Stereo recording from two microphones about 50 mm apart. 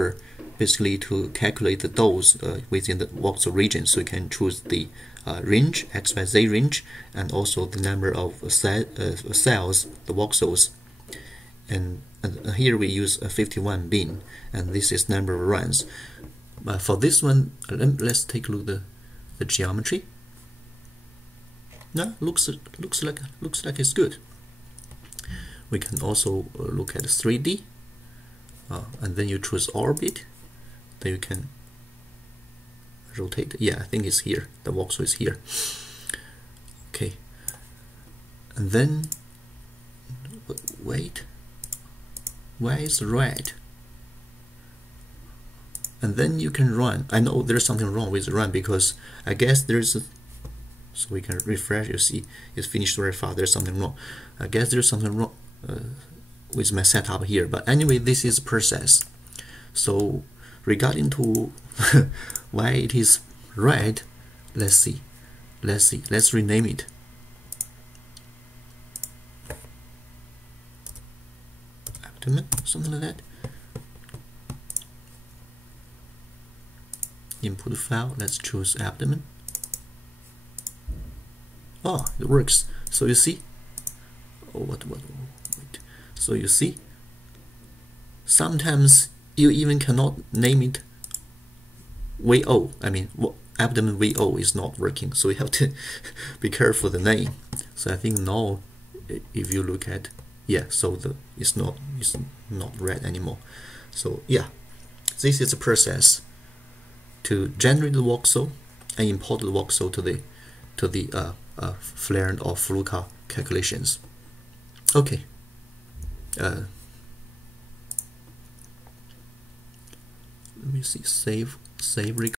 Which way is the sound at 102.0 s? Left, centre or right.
Centre.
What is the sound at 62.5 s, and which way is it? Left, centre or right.
Speech, centre.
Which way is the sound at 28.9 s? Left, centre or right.
Centre.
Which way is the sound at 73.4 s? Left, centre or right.
Right.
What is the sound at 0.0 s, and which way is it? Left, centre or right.
Speech, centre.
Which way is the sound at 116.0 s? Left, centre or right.
Centre.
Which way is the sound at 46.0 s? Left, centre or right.
Centre.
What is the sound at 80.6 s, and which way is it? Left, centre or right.
Clicking, right.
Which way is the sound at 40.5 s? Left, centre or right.
Centre.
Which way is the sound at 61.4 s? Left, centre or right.
Centre.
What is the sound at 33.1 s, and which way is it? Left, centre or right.
Speech, centre.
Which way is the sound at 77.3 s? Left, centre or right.
Centre.